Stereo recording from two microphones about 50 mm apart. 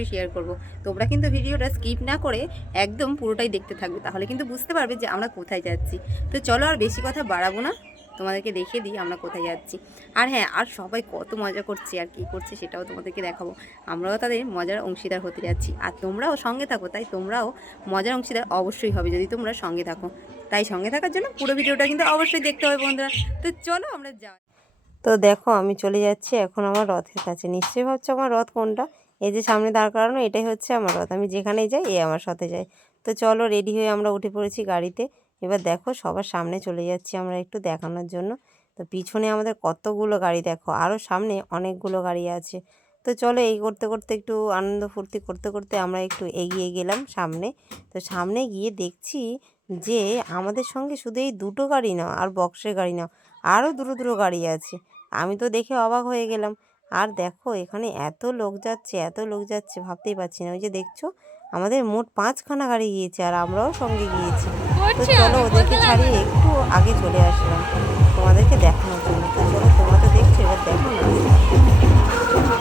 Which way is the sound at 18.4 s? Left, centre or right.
Left.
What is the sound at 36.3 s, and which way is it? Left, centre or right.
Speech, left.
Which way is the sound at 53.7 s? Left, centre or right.
Left.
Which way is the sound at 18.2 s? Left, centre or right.
Left.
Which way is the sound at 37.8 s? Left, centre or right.
Left.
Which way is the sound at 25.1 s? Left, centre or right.
Left.